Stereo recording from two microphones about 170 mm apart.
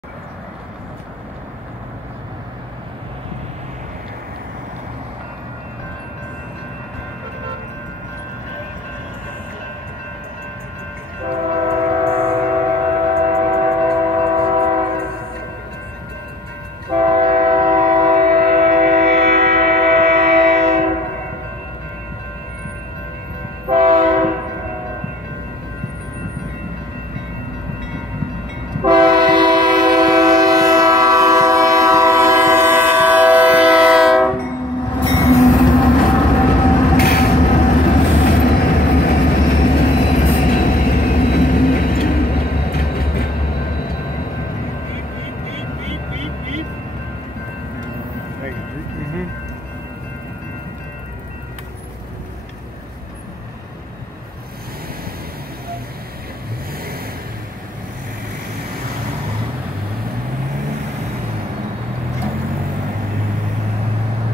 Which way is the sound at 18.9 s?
40° right (ahead or behind).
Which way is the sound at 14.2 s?
35° right (ahead or behind).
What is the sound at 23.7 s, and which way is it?
Train, 55° right (ahead or behind).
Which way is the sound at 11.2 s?
35° right (ahead or behind).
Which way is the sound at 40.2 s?
50° left (ahead or behind).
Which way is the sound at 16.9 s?
30° right (ahead or behind).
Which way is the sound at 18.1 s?
60° right (ahead or behind).